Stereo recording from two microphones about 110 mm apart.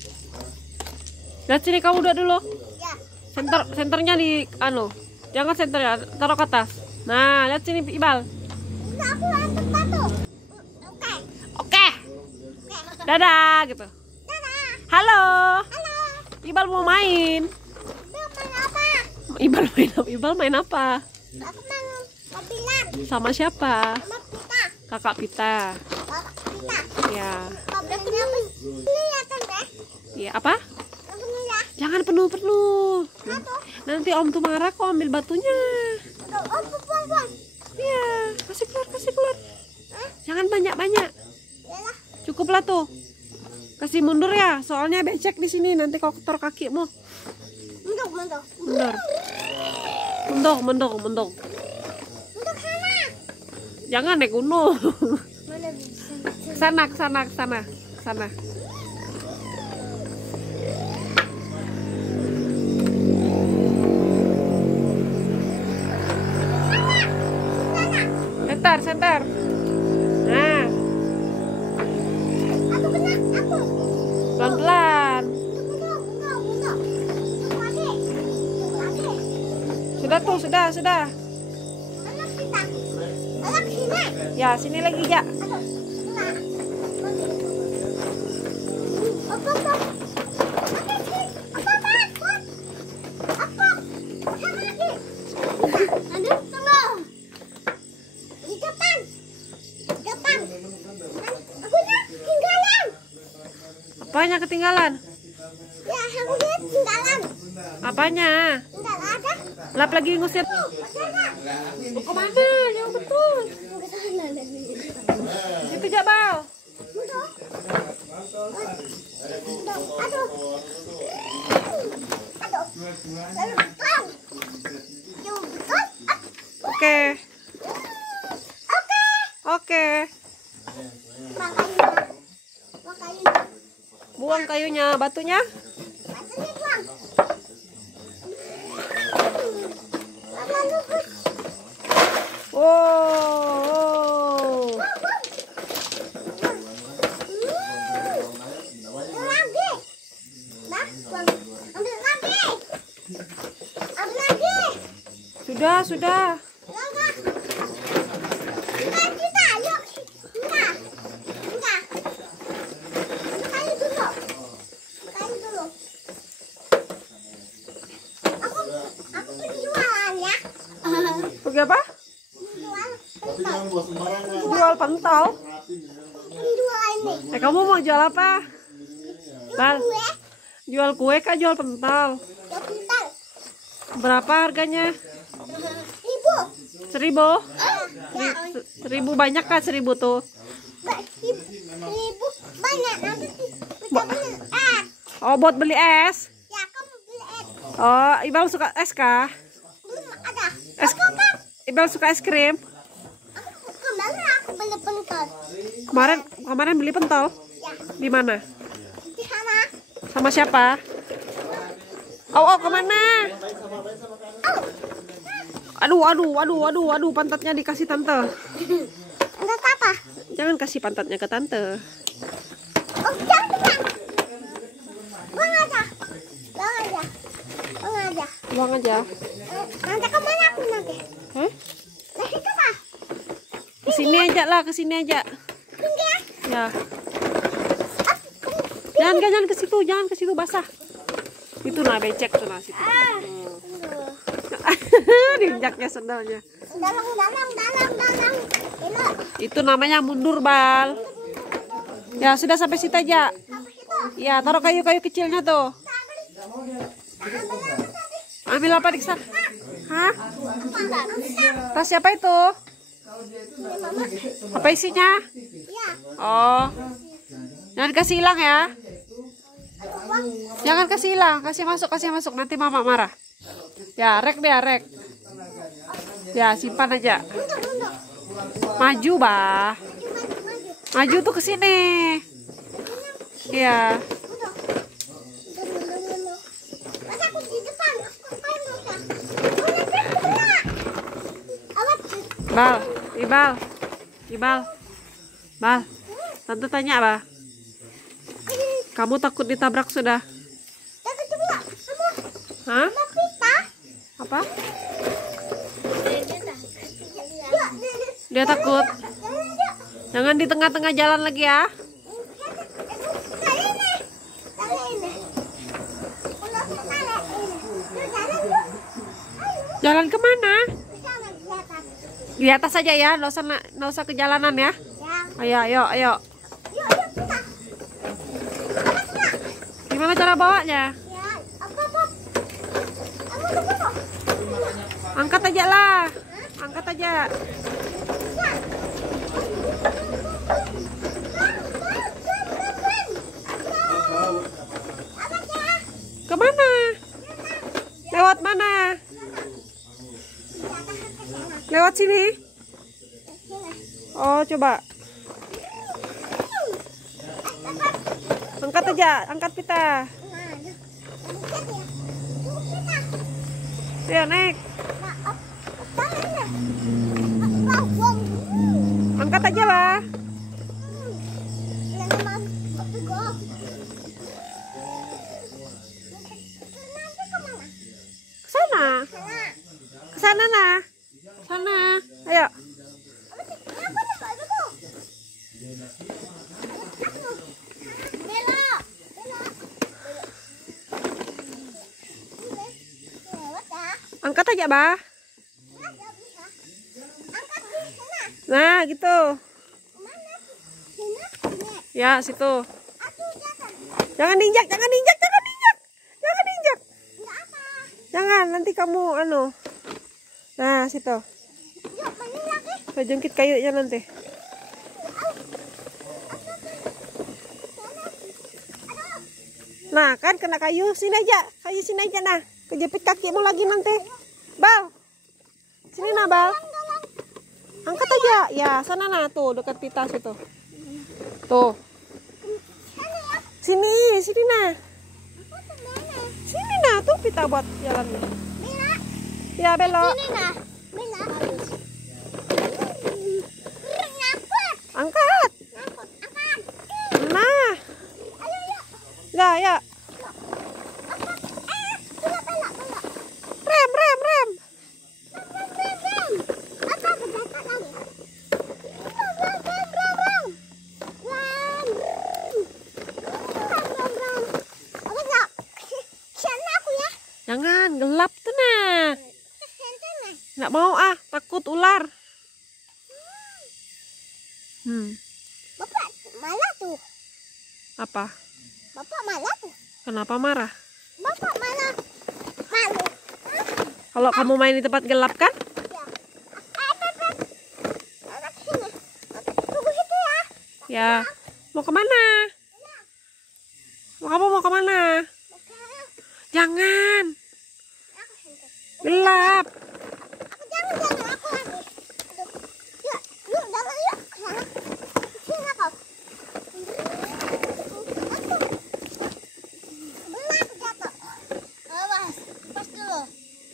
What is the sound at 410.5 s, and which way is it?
Speech, 25° right (ahead or behind).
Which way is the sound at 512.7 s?
40° right (ahead or behind).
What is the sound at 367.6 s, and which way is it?
Music, 10° right (ahead or behind).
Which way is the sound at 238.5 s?
10° right (ahead or behind).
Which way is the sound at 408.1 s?
20° right (ahead or behind).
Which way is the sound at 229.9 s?
20° left (ahead or behind).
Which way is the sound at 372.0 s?
15° right (ahead or behind).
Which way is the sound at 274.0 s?
40° right (ahead or behind).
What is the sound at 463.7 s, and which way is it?
Clip-clop, 15° left (ahead or behind).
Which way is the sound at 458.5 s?
15° left (ahead or behind).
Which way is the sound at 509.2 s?
45° right (ahead or behind).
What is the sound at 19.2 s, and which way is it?
Speech, centre (ahead or behind).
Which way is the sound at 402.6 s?
20° right (ahead or behind).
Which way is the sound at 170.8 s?
10° right (ahead or behind).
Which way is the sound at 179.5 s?
20° left (ahead or behind).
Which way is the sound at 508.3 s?
60° right (ahead or behind).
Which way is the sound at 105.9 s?
5° right (ahead or behind).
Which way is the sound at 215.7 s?
25° right (ahead or behind).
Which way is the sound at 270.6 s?
35° right (ahead or behind).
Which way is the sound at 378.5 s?
35° right (ahead or behind).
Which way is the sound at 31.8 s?
5° left (ahead or behind).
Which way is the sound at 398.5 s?
10° right (ahead or behind).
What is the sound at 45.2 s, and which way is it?
Speech, 40° right (ahead or behind).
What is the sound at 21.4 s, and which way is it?
Speech, 20° right (ahead or behind).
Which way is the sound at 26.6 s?
20° right (ahead or behind).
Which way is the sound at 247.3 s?
60° right (ahead or behind).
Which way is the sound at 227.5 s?
15° right (ahead or behind).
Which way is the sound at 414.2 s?
5° right (ahead or behind).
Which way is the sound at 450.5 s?
25° right (ahead or behind).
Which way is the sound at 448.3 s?
25° right (ahead or behind).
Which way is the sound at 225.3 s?
15° left (ahead or behind).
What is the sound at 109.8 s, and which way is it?
Speech, 15° right (ahead or behind).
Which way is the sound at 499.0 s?
20° right (ahead or behind).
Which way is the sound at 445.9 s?
10° right (ahead or behind).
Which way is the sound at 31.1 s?
15° right (ahead or behind).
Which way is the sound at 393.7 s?
10° right (ahead or behind).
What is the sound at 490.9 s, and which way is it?
Speech, 5° left (ahead or behind).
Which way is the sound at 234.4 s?
10° right (ahead or behind).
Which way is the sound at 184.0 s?
20° left (ahead or behind).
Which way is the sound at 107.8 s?
15° right (ahead or behind).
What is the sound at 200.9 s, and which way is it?
Dog, 5° right (ahead or behind).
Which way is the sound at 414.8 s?
20° right (ahead or behind).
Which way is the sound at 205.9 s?
10° left (ahead or behind).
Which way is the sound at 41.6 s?
20° right (ahead or behind).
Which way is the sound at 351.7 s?
25° right (ahead or behind).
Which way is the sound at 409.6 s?
5° right (ahead or behind).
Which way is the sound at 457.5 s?
45° left (ahead or behind).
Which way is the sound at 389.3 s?
30° right (ahead or behind).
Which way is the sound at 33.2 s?
15° right (ahead or behind).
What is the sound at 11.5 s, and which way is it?
Babbling, centre (ahead or behind).